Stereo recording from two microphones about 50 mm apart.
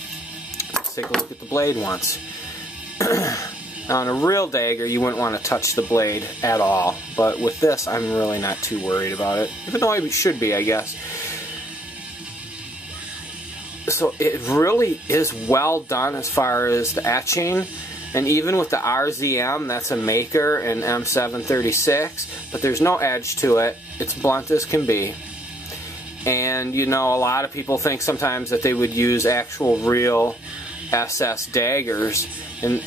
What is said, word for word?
Let's take a look at the blade once. Now on a real dagger you wouldn't want to touch the blade at all, but with this I'm really not too worried about it, even though I should be, I guess. So it really is well done as far as the etching, and even with the R Z M, that's a maker, and M seven thirty-six, but there's no edge to it. It's blunt as can be. And you know, a lot of people think sometimes that they would use actual real S S daggers, and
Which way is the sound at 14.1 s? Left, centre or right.
Left.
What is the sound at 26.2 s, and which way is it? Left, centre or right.
Speech, left.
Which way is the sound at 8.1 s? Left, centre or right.
Left.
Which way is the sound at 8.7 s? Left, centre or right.
Left.